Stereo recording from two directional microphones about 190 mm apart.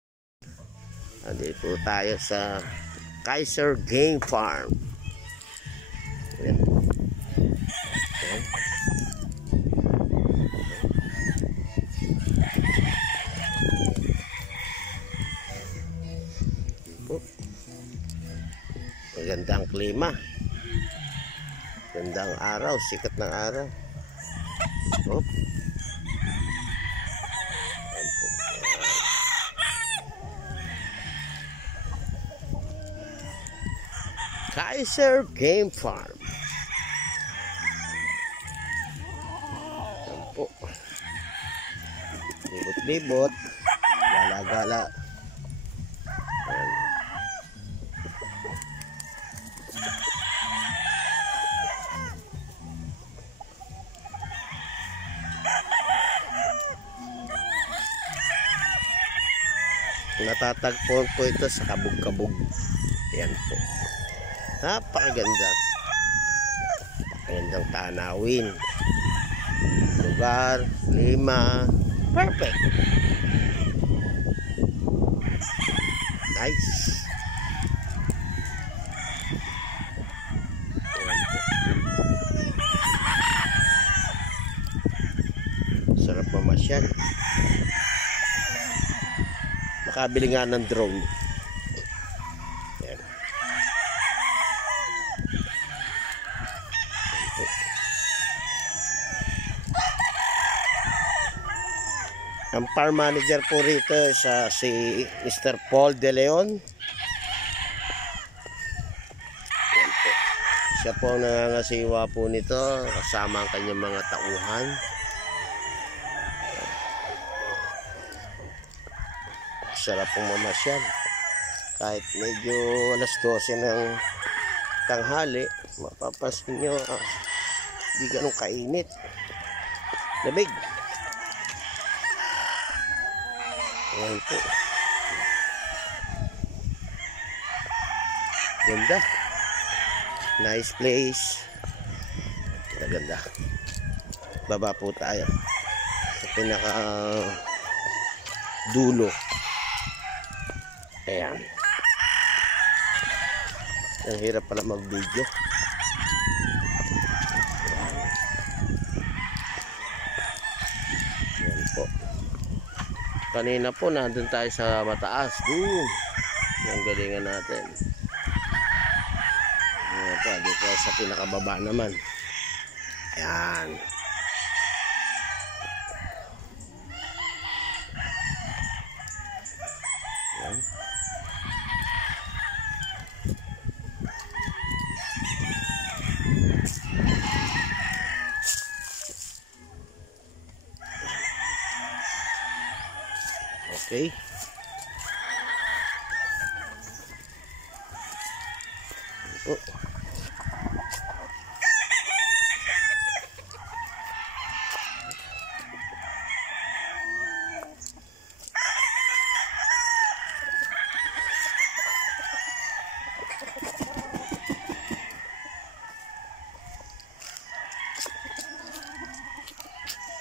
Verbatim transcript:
Nandito po tayo sa Kaiser Game Farm. Ayan. Ayan. Magandang klima. Magandang araw, sikat ng araw. Oh. Kaiser Game Farm. Yan po. Libot-libot. Gala-gala. Natatagpuan po ito sa kabog-kabog. Yan po. Napakaganda. Napakagandang tanawin. Lugar, lima. Perfect. Nice. Sarap mamasyal. Makabili nga ng drone. Ayan. Ang farm manager po rito sa si Mister Paul De Leon. Ayan po. Siya po ang nangangasiwa po nito kasama ang kanyang mga tauhan. Sarap pong mamasyal. Kahit medyo alas dose ng tanghali, mapapansin nyo ah, di ganun kainit. Labig. Ayan po. Ganda. Nice place. Ganda. Baba po tayo sa pinaka uh, dulo. Ayan. Ang hirap pala mag-video. Ayan. Ayan po. Kanina po nandun tayo sa mataas. Doon. Ang galingan natin. Ayan po. Dito sa pinakababa naman. Ayan. Ayan. Okay. Oh.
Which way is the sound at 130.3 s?
10° left (ahead or behind).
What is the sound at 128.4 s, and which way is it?
Speech, 15° left (ahead or behind).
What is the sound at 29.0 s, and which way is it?
Chicken, 20° right (ahead or behind).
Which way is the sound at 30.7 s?
60° left (ahead or behind).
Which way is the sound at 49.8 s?
20° right (ahead or behind).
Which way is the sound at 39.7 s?
30° left (ahead or behind).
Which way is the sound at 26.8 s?
40° left (ahead or behind).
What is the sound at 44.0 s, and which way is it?
Chicken, 40° right (ahead or behind).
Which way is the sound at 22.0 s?
15° left (ahead or behind).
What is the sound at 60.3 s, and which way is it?
Speech, 15° left (ahead or behind).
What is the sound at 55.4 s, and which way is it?
Chicken, 35° right (ahead or behind).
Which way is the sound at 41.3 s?
60° left (ahead or behind).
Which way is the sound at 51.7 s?
50° left (ahead or behind).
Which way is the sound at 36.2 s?
55° left (ahead or behind).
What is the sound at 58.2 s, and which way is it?
Chicken, 45° right (ahead or behind).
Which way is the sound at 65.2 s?
20° right (ahead or behind).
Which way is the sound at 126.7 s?
5° left (ahead or behind).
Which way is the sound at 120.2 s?
25° right (ahead or behind).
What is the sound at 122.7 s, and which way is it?
Speech, 10° left (ahead or behind).